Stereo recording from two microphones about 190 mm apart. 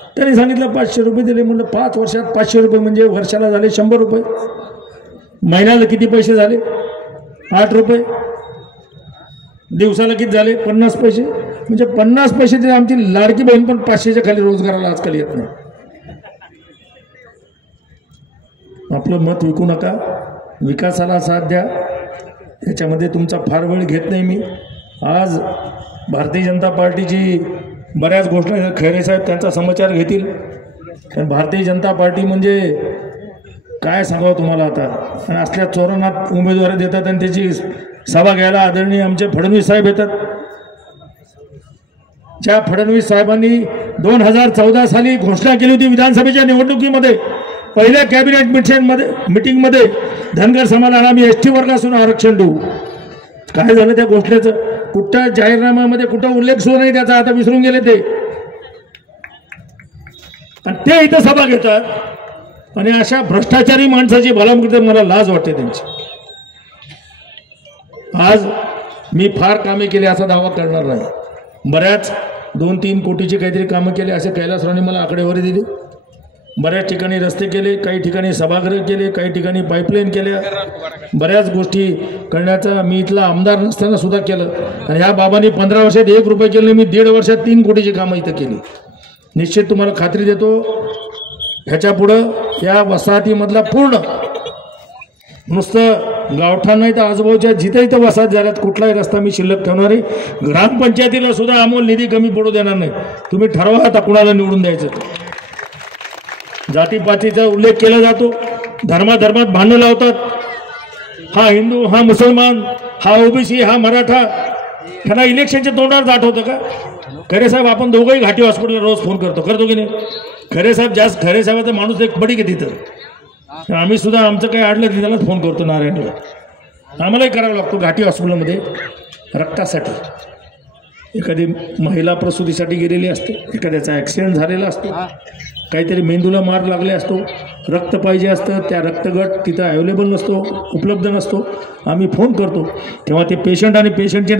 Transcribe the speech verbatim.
त्यांनी सांगितलं पाचशे रुपये दिले. म्हणलं पाच वर्षात पाचशे रुपये म्हणजे वर्षाला झाले शंभर रुपये, महिन्याला किती पैसे झाले? आठ रुपये. दिवसाला किती झाले? पन्नास पैसे. म्हणजे पन्नास पैसे दिले. आमची लाडकी बहीण पण पाचशेच्या खाली रोजगाराला आजकाल येत नाही. आपलं मत विकू नका, विकासाला साथ द्या. याच्यामध्ये तुमचा फार वेळ घेत नाही मी. आज भारतीय जनता पार्टीची बऱ्याच गोष्टी खैरे साहेब त्यांचा समाचार घेतील. कारण भारतीय जनता पार्टी म्हणजे काय सांगावं तुम्हाला आता. आणि असल्या चोरांना उमेदवारी देतात आणि त्याची सभा घ्यायला आदरणीय आमचे फडणवीस साहेब येतात. ज्या फडणवीस साहेबांनी दोन हजार चौदा साली घोषणा केली होती विधानसभेच्या निवडणुकीमध्ये, पहिल्या कॅबिनेट मिटिंगमध्ये मिटिंगमध्ये धनगर समाजाला आम्ही एस टी वर्गासून आरक्षण देऊ. काय झालं त्या घोषणेचं? कुठं जाहीरनाम्यामध्ये कुठं उल्लेख सुद्धा नाही त्याचा. आता विसरून गेले ते. आणि ते इथं सभा घेतात आणि अशा भ्रष्टाचारी माणसाची भलामणी मला लाज वाटते त्यांची. आज मी फार कामे केली असा दावा करणार नाही. बऱ्याच दोन तीन कोटीची काहीतरी कामं केली असे कैलासरावने मला आकडेवारी दिली. बऱ्याच ठिकाणी रस्ते केले, काही ठिकाणी सभागृह केले, काही ठिकाणी पाईपलाईन केल्या. बऱ्याच गोष्टी करण्याचा मी इथला आमदार नसताना सुद्धा केलं. आणि ह्या बाबांनी पंधरा वर्षात एक रुपये केले. मी दीड वर्षात तीन कोटीची कामं इथं केली. निश्चित तुम्हाला खात्री देतो ह्याच्या पुढं या वसाहतीमधला पूर्ण नुसतं गावठाण नाही तर आजूबाजूच्या जिथे इथं वसाहत झाल्यात कुठलाही रस्ता मी शिल्लक ठेवणार आहे. ग्रामपंचायतीला सुद्धा अमोल निधी कमी पडू देणार नाही. तुम्ही ठरवा आता कुणाला निवडून द्यायचं. जातीपातीचा उल्लेख केला जातो, धर्माधर्मात भांडणं लावतात. हा हिंदू, हा मुसलमान, हा ओबीसी, हा मराठा. ह्यांना इलेक्शनच्या तोंडावर जात होतं का? खरे साहेब आपण दोघंही घाटी हॉस्पिटलला रोज फोन करतो, करतो की नाही? खरे साहेब जास्त खरे साहेबाचा माणूस एक पडी की तिथं. आम्ही सुद्धा आमचं काही अडलं की त्यालाच फोन करतो नारायणला. आम्हालाही करावं लागतो घाटी हॉस्पिटलमध्ये रक्तासाठी. एखादी महिला प्रसूतीसाठी गेलेली असते, एखाद्याचा ॲक्सिडेंट झालेला असतो, काहीतरी मेंदूला मार लागले असतो, रक्त पाहिजे असतं, त्या रक्तगट तिथं अवेलेबल नसतो, उपलब्ध नसतो. आम्ही फोन करतो तेव्हा ते पेशंट आणि पेशंटचे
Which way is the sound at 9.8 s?
60° right (ahead or behind).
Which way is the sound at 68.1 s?
60° right (ahead or behind).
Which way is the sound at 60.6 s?
55° right (ahead or behind).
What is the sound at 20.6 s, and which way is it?
A man's voice, 55° right (ahead or behind).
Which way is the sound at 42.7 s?
60° right (ahead or behind).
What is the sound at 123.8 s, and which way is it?
A man's voice, 55° right (ahead or behind).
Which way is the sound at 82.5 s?
55° right (ahead or behind).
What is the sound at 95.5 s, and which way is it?
A man's voice, 55° right (ahead or behind).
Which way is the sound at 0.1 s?
55° right (ahead or behind).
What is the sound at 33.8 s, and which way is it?
A man's voice, 60° right (ahead or behind).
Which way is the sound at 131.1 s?
60° right (ahead or behind).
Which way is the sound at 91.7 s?
55° right (ahead or behind).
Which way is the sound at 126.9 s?
55° right (ahead or behind).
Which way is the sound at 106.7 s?
60° right (ahead or behind).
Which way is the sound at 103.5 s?
55° right (ahead or behind).